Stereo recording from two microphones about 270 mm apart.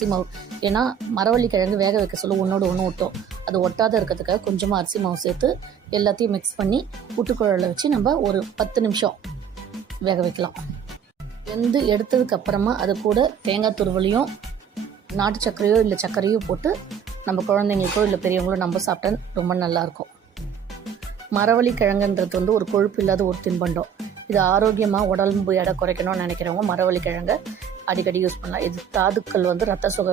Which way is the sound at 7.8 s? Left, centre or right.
Centre.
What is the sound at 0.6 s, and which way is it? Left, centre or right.
Speech, centre.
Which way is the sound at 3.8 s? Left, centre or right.
Centre.